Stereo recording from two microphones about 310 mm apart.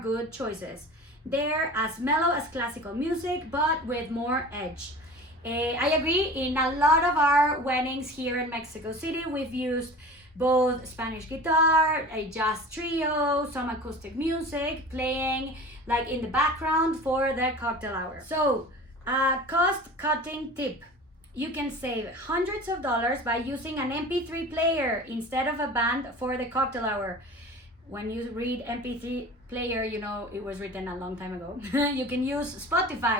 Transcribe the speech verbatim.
good choices. They're as mellow as classical music, but with more edge. Uh, I agree, in a lot of our weddings here in Mexico City, we've used both Spanish guitar, a jazz trio, some acoustic music playing like in the background for the cocktail hour. So, a cost-cutting tip. You can save hundreds of dollars by using an M P three player instead of a band for the cocktail hour. When you read M P three player, you know it was written a long time ago. You can use Spotify.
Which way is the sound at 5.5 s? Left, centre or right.
Centre.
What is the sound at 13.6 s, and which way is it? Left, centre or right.
A woman's voice, centre.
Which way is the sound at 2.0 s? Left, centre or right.
Centre.